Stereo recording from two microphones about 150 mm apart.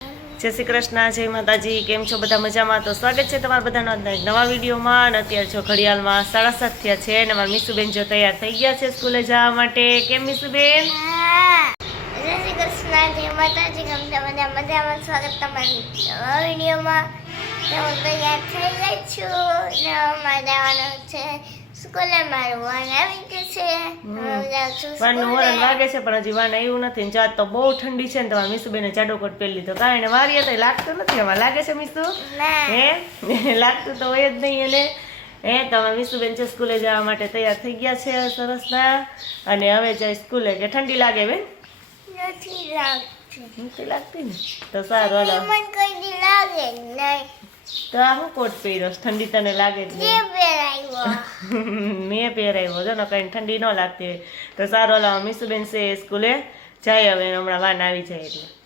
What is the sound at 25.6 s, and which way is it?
A woman's voice, 25° left (ahead or behind).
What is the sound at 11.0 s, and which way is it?
A child's voice, 20° right (ahead or behind).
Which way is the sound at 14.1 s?
25° right (ahead or behind).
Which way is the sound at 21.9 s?
25° right (ahead or behind).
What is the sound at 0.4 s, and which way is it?
A woman's voice, 5° right (ahead or behind).